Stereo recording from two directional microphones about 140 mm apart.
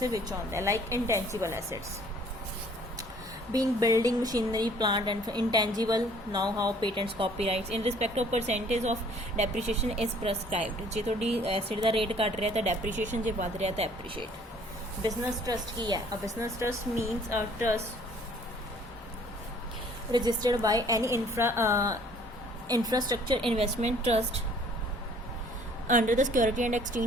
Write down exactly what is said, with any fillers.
ਵਿੱਚ ਆਉਂਦਾ ਹੈ, like ਇੰਟੈਂਜੀਬਲ assets being building machinery, plant and intangible know-how, patents, copyrights in respect of percentage of depreciation is prescribed. ਜੇ ਤੁਹਾਡੀ acid ਦਾ rate ਘਟ ਰਿਹਾ ਤਾਂ ਡੈਪਰੀਸ਼ੀਏਸ਼ਨ, ਜੇ ਵੱਧ ਰਿਹਾ ਤਾਂ ਐਪਰੀਸ਼ੀਏਟ। ਬਿਜ਼ਨਸ ਟਰਸਟ ਕੀ ਹੈ? ਅ business trust means a trust registered by any infra uh, infrastructure investment trust under the Security and Exchange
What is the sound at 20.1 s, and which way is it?
A woman's voice, 30° right (ahead or behind).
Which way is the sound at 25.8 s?
65° right (ahead or behind).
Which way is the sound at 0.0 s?
25° right (ahead or behind).